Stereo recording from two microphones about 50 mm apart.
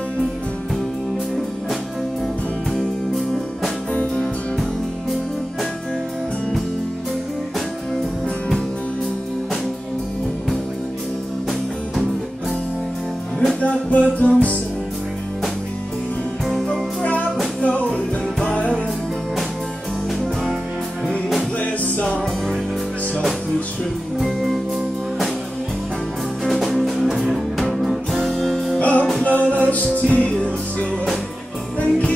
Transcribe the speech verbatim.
That bird don't sing, no crowd with gold and violin. We play a song, soft and true, I'll blow those tears away and keep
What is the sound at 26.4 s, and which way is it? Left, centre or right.
Music, centre.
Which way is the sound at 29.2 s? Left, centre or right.
Left.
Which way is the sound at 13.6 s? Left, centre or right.
Left.